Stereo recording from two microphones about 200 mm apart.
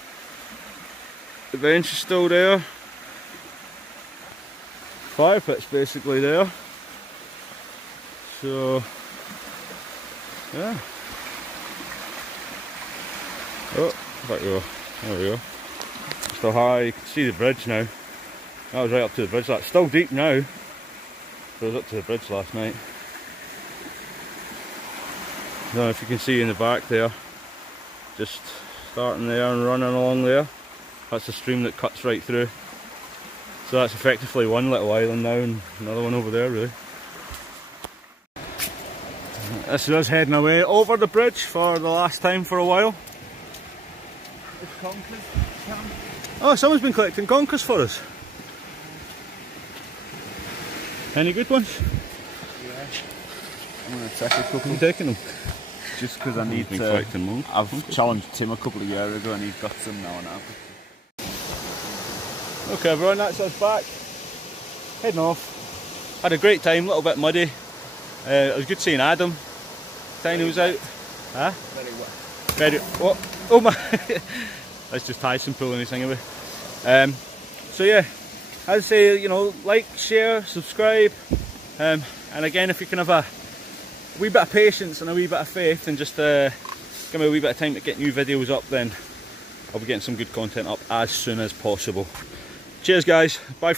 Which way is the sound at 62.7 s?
Centre (ahead or behind).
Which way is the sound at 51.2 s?
35° right (ahead or behind).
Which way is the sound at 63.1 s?
15° right (ahead or behind).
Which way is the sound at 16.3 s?
Centre (ahead or behind).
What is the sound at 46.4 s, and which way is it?
Speech, 20° right (ahead or behind).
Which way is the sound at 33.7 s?
Centre (ahead or behind).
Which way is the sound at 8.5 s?
5° left (ahead or behind).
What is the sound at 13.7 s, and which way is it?
Speech, centre (ahead or behind).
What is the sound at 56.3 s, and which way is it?
Speech, 15° left (ahead or behind).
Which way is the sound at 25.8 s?
Centre (ahead or behind).